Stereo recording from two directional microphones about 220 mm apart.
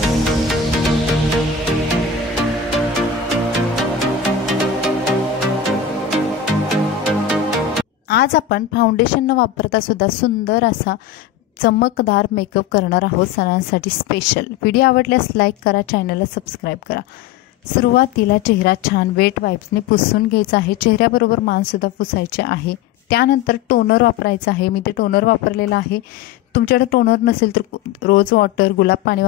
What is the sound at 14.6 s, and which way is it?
A woman's voice, 45° left (ahead or behind).